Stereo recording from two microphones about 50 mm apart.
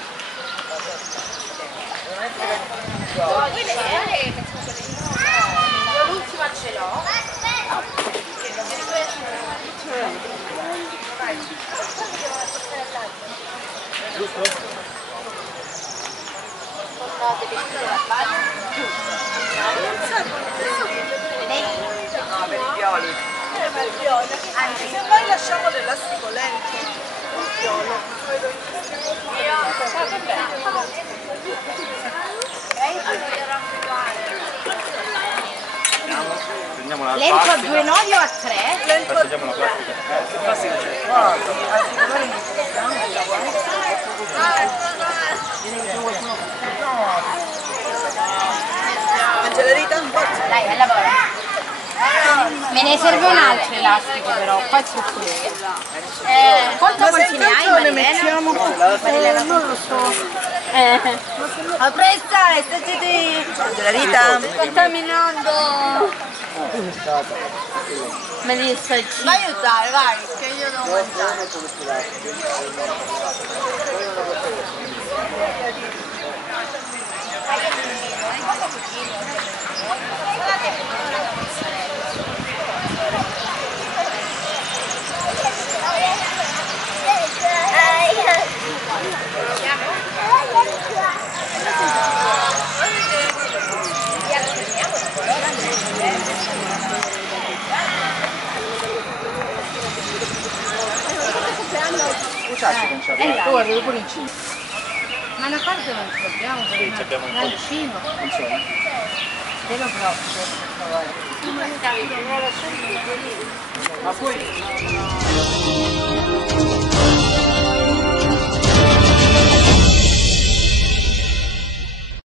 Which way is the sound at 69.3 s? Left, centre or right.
Right.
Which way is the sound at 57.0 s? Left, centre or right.
Centre.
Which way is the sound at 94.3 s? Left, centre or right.
Centre.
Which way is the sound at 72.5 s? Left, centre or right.
Centre.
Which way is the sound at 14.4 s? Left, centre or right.
Centre.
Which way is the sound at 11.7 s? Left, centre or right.
Centre.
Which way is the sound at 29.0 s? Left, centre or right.
Centre.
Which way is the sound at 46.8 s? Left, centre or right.
Centre.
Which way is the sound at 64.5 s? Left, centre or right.
Left.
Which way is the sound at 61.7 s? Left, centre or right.
Left.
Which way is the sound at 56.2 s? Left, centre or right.
Centre.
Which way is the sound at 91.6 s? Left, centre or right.
Centre.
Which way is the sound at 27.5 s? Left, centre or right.
Centre.